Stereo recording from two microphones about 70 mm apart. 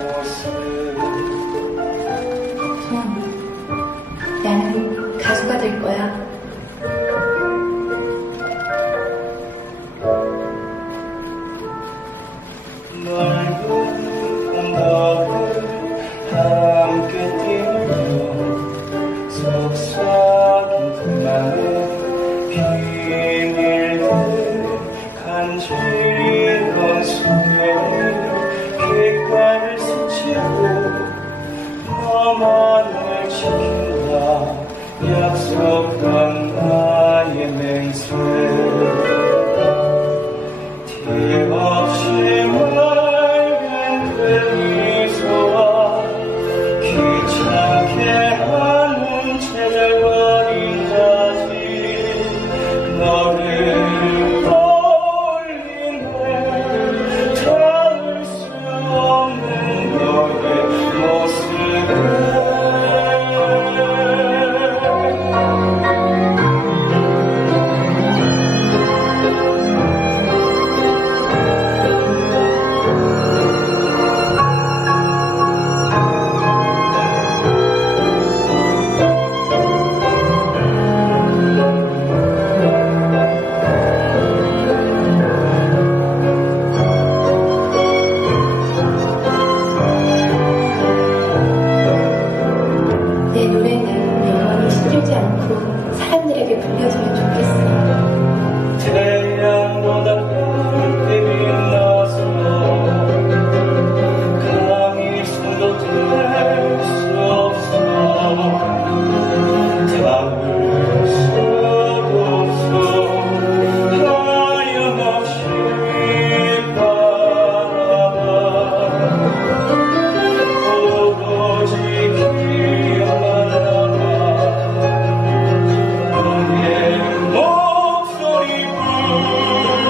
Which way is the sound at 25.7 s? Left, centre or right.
Left.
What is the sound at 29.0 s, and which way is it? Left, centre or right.
Music, left.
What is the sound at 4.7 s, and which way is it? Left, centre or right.
Music, right.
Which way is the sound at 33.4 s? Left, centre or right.
Left.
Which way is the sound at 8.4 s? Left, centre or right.
Left.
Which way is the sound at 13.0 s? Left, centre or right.
Left.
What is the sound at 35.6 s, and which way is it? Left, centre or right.
Music, left.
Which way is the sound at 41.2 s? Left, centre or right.
Left.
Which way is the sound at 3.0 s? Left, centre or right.
Right.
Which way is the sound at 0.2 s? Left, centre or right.
Right.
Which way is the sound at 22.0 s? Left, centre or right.
Left.